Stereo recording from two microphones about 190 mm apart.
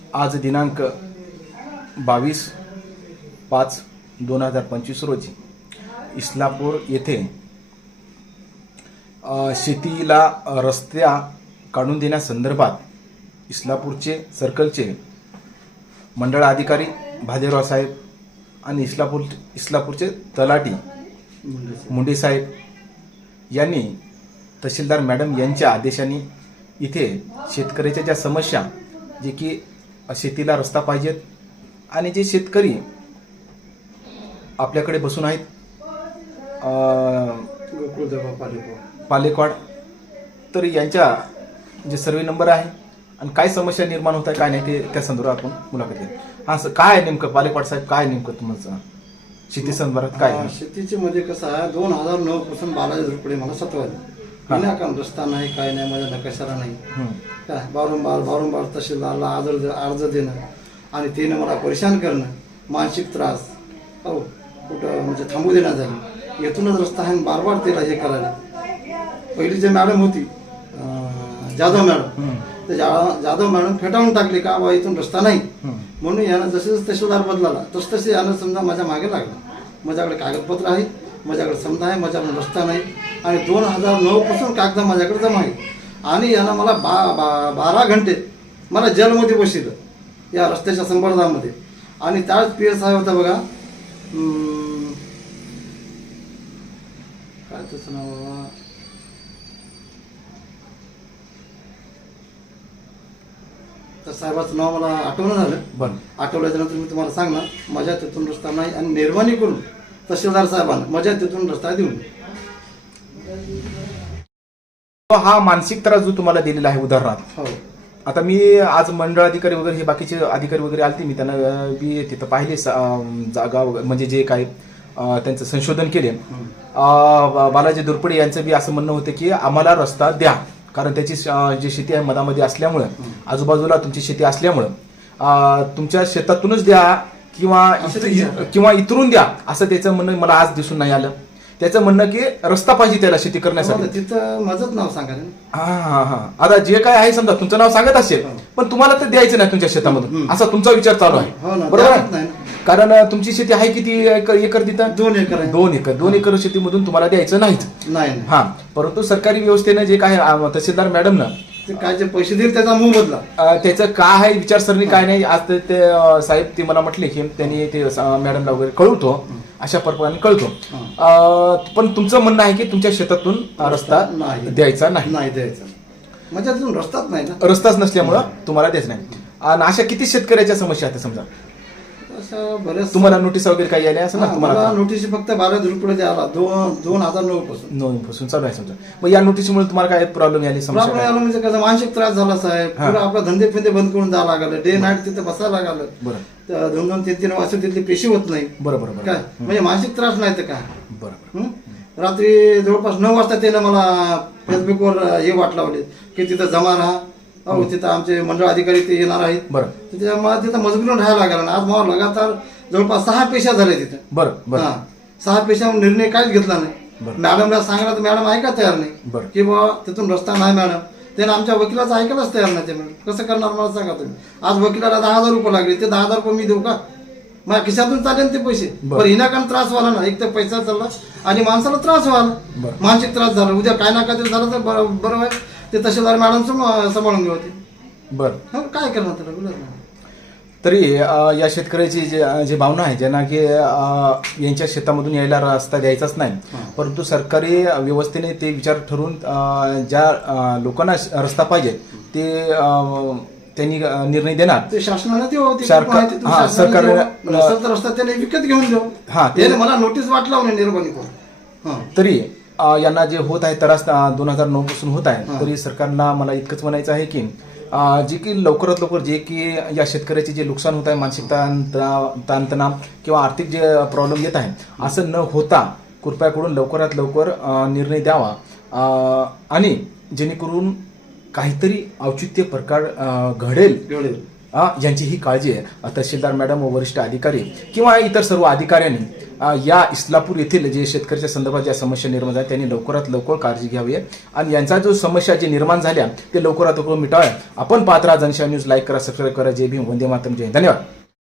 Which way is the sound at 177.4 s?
20° left (ahead or behind).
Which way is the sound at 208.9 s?
5° right (ahead or behind).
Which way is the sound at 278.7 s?
20° left (ahead or behind).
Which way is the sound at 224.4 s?
5° right (ahead or behind).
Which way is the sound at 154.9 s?
5° right (ahead or behind).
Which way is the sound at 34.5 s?
15° left (ahead or behind).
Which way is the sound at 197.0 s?
5° right (ahead or behind).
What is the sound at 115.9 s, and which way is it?
A man's voice, 15° left (ahead or behind).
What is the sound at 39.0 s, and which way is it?
Speech, 15° left (ahead or behind).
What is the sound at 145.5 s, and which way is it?
A man's voice, 20° left (ahead or behind).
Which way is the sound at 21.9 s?
10° left (ahead or behind).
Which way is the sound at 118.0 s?
15° left (ahead or behind).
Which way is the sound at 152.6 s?
15° left (ahead or behind).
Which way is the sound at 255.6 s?
20° left (ahead or behind).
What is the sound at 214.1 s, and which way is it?
Speech, 15° left (ahead or behind).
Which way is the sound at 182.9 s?
15° left (ahead or behind).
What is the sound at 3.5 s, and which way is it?
Speech, 10° left (ahead or behind).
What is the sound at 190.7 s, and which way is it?
A man's voice, 5° right (ahead or behind).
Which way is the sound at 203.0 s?
5° right (ahead or behind).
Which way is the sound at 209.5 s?
15° left (ahead or behind).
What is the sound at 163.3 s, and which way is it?
Speech, 20° left (ahead or behind).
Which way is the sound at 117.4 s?
10° right (ahead or behind).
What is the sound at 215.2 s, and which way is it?
A man's voice, 5° right (ahead or behind).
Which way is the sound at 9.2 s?
10° left (ahead or behind).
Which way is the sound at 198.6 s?
20° left (ahead or behind).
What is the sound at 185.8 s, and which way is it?
A man's voice, 5° right (ahead or behind).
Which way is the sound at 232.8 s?
5° right (ahead or behind).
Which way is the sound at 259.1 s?
20° left (ahead or behind).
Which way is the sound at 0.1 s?
10° left (ahead or behind).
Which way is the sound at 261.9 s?
20° left (ahead or behind).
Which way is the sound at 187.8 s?
15° left (ahead or behind).